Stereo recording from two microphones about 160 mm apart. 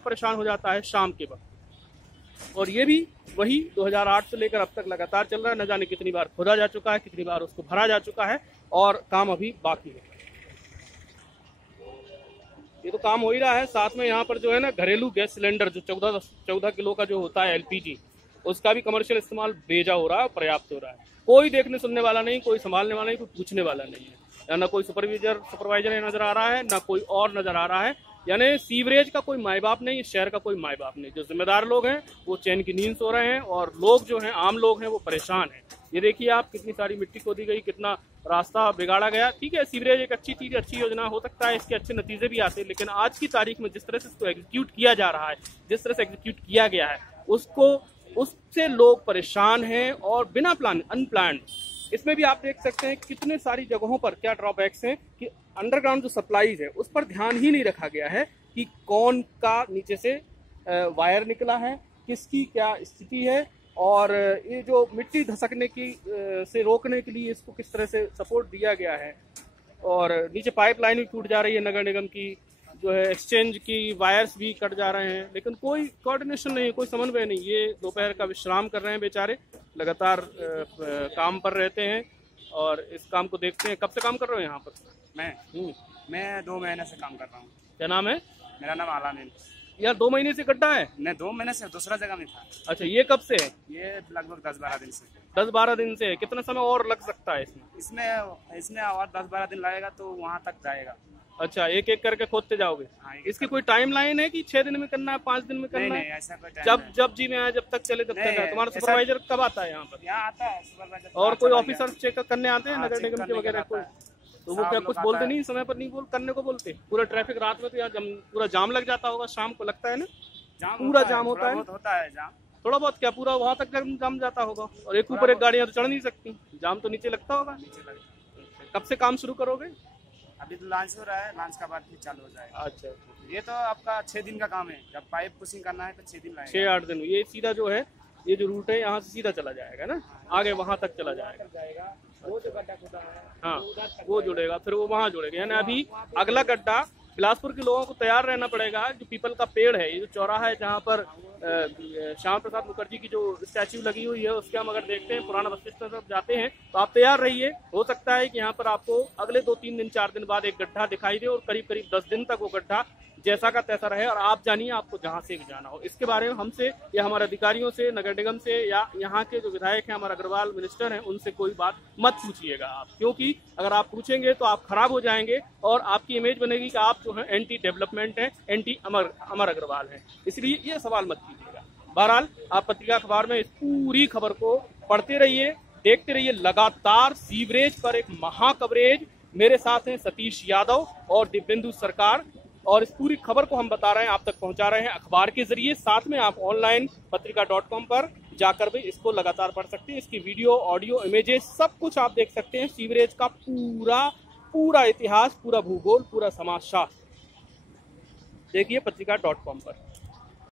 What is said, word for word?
परेशान हो जाता है शाम के वक्त। और ये भी वही दो हज़ार आठ से लेकर अब तक लगातार चल रहा है। न जाने कितनी बार खोदा जा चुका है, कितनी बार उसको भरा जा चुका है और काम अभी बाकी है। ये तो काम हो ही रहा है। साथ में यहाँ पर जो है ना घरेलू गैस सिलेंडर जो चौदह चौदह किलो का जो होता है एलपीजी, उसका भी कमर्शियल इस्तेमाल बेजा हो रहा है, पर्याप्त हो रहा है। कोई देखने सुनने वाला नहीं, कोई संभालने वाला नहीं, कोई पूछने वाला नहीं है। ना कोई सुपरवाइजर सुपरवाइजर नजर आ रहा है, ना कोई और नजर आ रहा है। यानी सीवरेज का कोई माई बाप नहीं, शहर का कोई माई बाप नहीं। जो जिम्मेदार लोग हैं वो चैन की नींद सो रहे हैं और लोग जो हैं आम लोग हैं वो परेशान हैं। ये देखिए आप, कितनी सारी मिट्टी खोदी गई, कितना रास्ता बिगाड़ा गया। ठीक है, सीवरेज एक अच्छी चीज, अच्छी योजना हो सकता है, इसके अच्छे नतीजे भी आते हैं, लेकिन आज की तारीख में जिस तरह से इसको एग्जीक्यूट किया जा रहा है, जिस तरह से एग्जीक्यूट किया गया है, उसको उससे लोग परेशान हैं और बिना प्लान अनप्लान्ड। इसमें भी आप देख सकते हैं कितने सारी जगहों पर क्या ड्रॉबैक्स हैं कि अंडरग्राउंड जो सप्लाईज है उस पर ध्यान ही नहीं रखा गया है कि कौन का नीचे से वायर निकला है, किसकी क्या स्थिति है, और ये जो मिट्टी धसकने की से रोकने के लिए इसको किस तरह से सपोर्ट दिया गया है। और नीचे पाइपलाइन भी टूट जा रही है, नगर निगम की जो है एक्सचेंज की वायर्स भी कट जा रहे हैं, लेकिन कोई कोऑर्डिनेशन नहीं है, कोई समन्वय नहीं। ये दोपहर का विश्राम कर रहे हैं बेचारे, लगातार काम पर रहते हैं और इस काम को देखते हैं। कब से काम कर रहे हो यहाँ पर? मैं मैं दो महीने से काम कर रहा हूँ। क्या नाम है? मेरा नाम आलामीन। यार दो महीने से गड्ढा है? नहीं, दो महीने से दूसरा जगह में था। अच्छा, ये कब से है? ये लगभग दस बारह दिन से। दस बारह दिन से? कितना समय और लग सकता है इसमें? इसमें इसमें और दस बारह दिन लगेगा तो वहाँ तक जाएगा। अच्छा, एक एक करके खोदते जाओगे? हाँ, इसकी कोई टाइम लाइन है कि छह दिन में करना है, पाँच दिन में करना नहीं, है? नहीं, ऐसा कोई जब जब जी में आए जब तक चले तब तक है। तुम्हारा सुपरवाइजर कब आता है यहाँ पर? यहाँ आता है सुपरवाइजर। और कोई ऑफिसर चेक करने आते हैं नगर निगम के वगैरह कोई? तो वो क्या कुछ बोलते नहीं, समय पर नहीं बोल करने को बोलते? पूरा ट्रैफिक रात में तो यहाँ पूरा जाम लग जाता होगा, शाम को लगता है ना पूरा जाम होता है? होता है जाम, थोड़ा बहुत क्या पूरा वहाँ तक जाम जाता होगा। और एक ऊपर एक गाड़ियाँ तो चढ़ नहीं सकती, जाम तो नीचे लगता होगा। नीचे लगता। कब से काम शुरू करोगे? अभी तो लॉन्च हो रहा है, लॉन्च का बाद फिर चालू हो जाएगा। अच्छा, ये तो आपका छह दिन का काम है। जब पाइप पुशिंग करना है तो छह दिन लगेगा। छह आठ दिन। ये सीधा जो है ये जो रूट है यहाँ से सीधा चला जाएगा ना, आगे वहाँ तक चला जाएगा। जाएगा वो जो गड्ढा खुदा है हाँ वो जुड़ेगा, फिर वो वहाँ जुड़ेगा। यानी अभी अगला गड्ढा बिलासपुर के लोगों को तैयार रहना पड़ेगा। जो पीपल का पेड़ है, ये जो चौराहा है जहाँ पर श्यामा प्रसाद मुखर्जी की जो स्टैच्यू लगी हुई है, उसके हम अगर देखते हैं पुराना बस स्टैंड तरफ जाते हैं तो आप तैयार रहिए। हो सकता है कि यहाँ पर आपको अगले दो तीन दिन चार दिन बाद एक गड्ढा दिखाई दे और करीब करीब दस दिन तक वो गड्ढा जैसा का तैसा रहे और आप जानिए आपको जहाँ से जाना हो। इसके बारे में हमसे या हमारे अधिकारियों से, नगर निगम से या यहाँ के जो विधायक हैं हमारा अग्रवाल मिनिस्टर हैं, उनसे कोई बात मत पूछिएगा आप, क्योंकि अगर आप पूछेंगे तो आप खराब हो जाएंगे और आपकी इमेज बनेगी कि आप जो है एंटी डेवलपमेंट हैं, एंटी अमर अमर अग्रवाल हैं। इसलिए ये सवाल मत कीजिएगा। बहरहाल आप पत्रिका अखबार में इस पूरी खबर को पढ़ते रहिए, देखते रहिए। लगातार सीवरेज पर एक महा कवरेज। मेरे साथ हैं सतीश यादव और दिव्येंदु सरकार, और इस पूरी खबर को हम बता रहे हैं, आप तक पहुंचा रहे हैं अखबार के जरिए। साथ में आप ऑनलाइन पत्रिका डॉट कॉम पर जाकर भी इसको लगातार पढ़ सकते हैं। इसकी वीडियो, ऑडियो, इमेजेस सब कुछ आप देख सकते हैं। सीवरेज का पूरा पूरा इतिहास, पूरा भूगोल, पूरा समाजशास्त्र देखिए पत्रिका डॉट कॉम पर।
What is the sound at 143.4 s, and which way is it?
A man's voice, 5° left (ahead or behind).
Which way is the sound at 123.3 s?
5° right (ahead or behind).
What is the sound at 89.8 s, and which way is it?
A man's voice, 10° left (ahead or behind).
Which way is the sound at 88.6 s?
5° right (ahead or behind).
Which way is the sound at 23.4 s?
5° left (ahead or behind).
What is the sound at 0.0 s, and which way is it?
Speech, 5° left (ahead or behind).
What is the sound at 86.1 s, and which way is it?
A man's voice, 5° right (ahead or behind).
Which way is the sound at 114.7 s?
15° left (ahead or behind).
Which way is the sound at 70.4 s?
Centre (ahead or behind).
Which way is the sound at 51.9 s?
10° right (ahead or behind).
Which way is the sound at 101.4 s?
5° left (ahead or behind).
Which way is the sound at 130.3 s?
15° right (ahead or behind).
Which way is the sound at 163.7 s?
5° left (ahead or behind).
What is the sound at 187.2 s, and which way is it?
Speech, 5° left (ahead or behind).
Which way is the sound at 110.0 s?
5° right (ahead or behind).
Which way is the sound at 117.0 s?
5° right (ahead or behind).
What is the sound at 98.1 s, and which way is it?
Speech, 10° right (ahead or behind).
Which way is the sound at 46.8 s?
5° left (ahead or behind).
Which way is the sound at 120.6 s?
35° left (ahead or behind).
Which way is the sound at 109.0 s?
10° left (ahead or behind).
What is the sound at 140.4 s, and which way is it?
A man's voice, 5° left (ahead or behind).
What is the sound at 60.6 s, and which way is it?
Speech, 15° right (ahead or behind).